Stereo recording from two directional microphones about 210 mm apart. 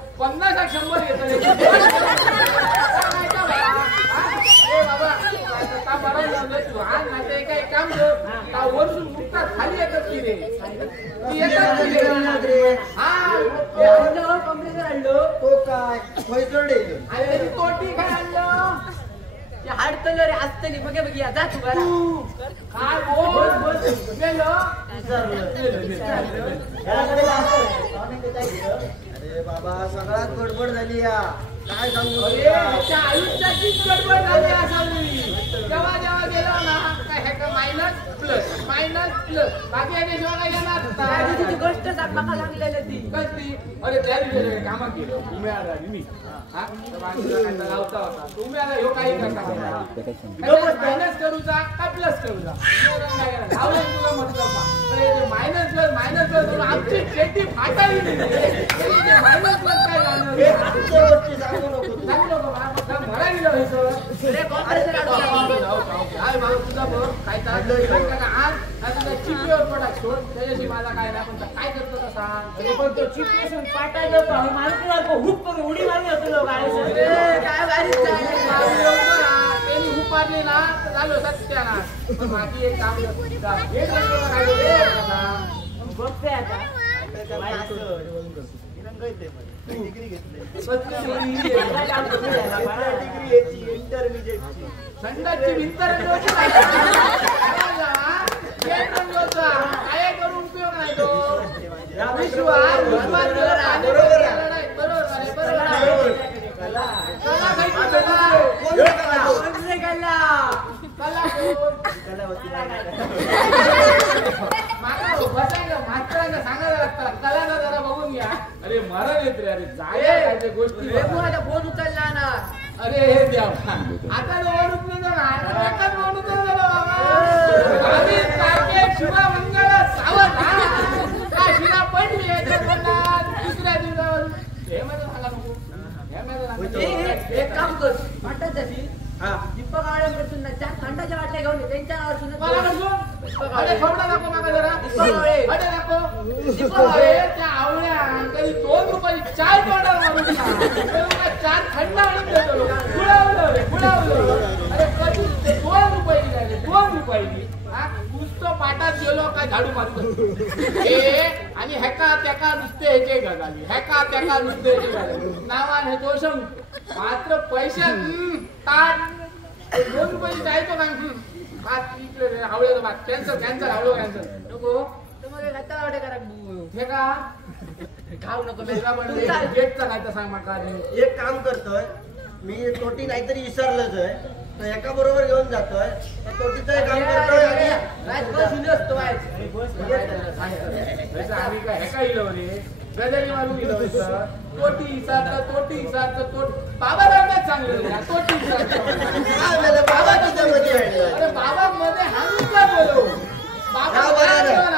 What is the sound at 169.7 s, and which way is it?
A man's voice, 5° left (ahead or behind).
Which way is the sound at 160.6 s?
5° left (ahead or behind).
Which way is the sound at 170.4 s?
20° right (ahead or behind).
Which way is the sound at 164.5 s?
10° left (ahead or behind).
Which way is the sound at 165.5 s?
20° right (ahead or behind).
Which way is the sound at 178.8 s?
20° right (ahead or behind).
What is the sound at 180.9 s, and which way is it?
A man's voice, centre (ahead or behind).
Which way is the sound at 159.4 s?
20° right (ahead or behind).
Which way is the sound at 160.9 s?
20° right (ahead or behind).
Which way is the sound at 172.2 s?
20° right (ahead or behind).